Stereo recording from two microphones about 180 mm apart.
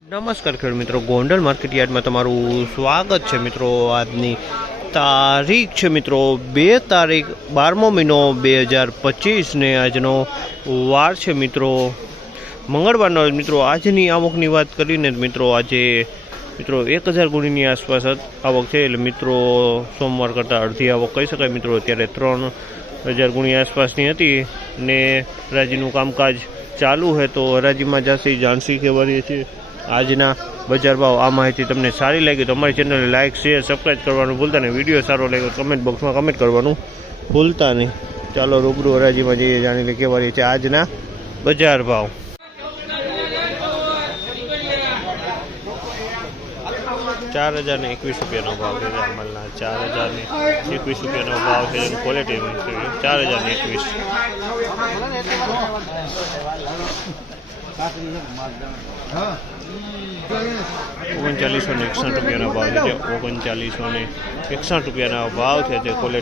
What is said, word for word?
નમસ્કાર ખેડૂત મિત્રો, ગોંડલ માર્કેટ યાર્ડમાં તમારું સ્વાગત છે મિત્રો। આજની તારીખ છે મિત્રો બે તારીખ બારમો મહિનો બે હજાર પચીસ ને આજનો વાર છે મિત્રો મંગળવારનો। મિત્રો આજની આવકની વાત કરીને મિત્રો આજે મિત્રો એક હજાર ગુણીની આસપાસ આવક છે, એટલે મિત્રો સોમવાર કરતાં અડધી આવક કહી શકાય મિત્રો। અત્યારે ત્રણ હજાર ગુણી આસપાસની હતી ને હરાજીનું કામકાજ ચાલુ છે, તો હરાજીમાં જશે જાણસી કહેવાય છે આજના બજાર ભાવ। આ માહિતી તમને સારી લાગી તો અમારી ચેનલને લાઇક શેર સબસ્ક્રાઈબ કરવાનું ભૂલતા નહીં। વિડીયો સારો લાગ્યો કમેન્ટ બોક્સમાં કમેન્ટ કરવાનું ભૂલતા નહીં। ચાલો રૂબરૂ હરાજીમાં જઈએ, જાણી લે કેવા છે આજના બજાર ભાવ। ચાર હજાર ને એકવીસ રૂપિયાનો ભાવ છે જામલના, ચાર હજાર ને એકવીસ રૂપિયાનો ભાવ છે ક્વોલિટી ચાર હજાર ને એકવીસ। ઓગણચાલીસો ને એકસઠ રૂપિયાનો ભાવ છે, ઓગણચાલીસો ને એકસઠ રૂપિયાના ભાવ છે જે ક્વોલિટી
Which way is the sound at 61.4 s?
5° right (ahead or behind).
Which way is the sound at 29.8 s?
30° right (ahead or behind).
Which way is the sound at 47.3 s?
Centre (ahead or behind).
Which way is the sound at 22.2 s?
10° right (ahead or behind).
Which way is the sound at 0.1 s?
5° right (ahead or behind).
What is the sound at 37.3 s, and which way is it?
Speech, 35° right (ahead or behind).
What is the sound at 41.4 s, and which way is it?
A man's voice, 5° right (ahead or behind).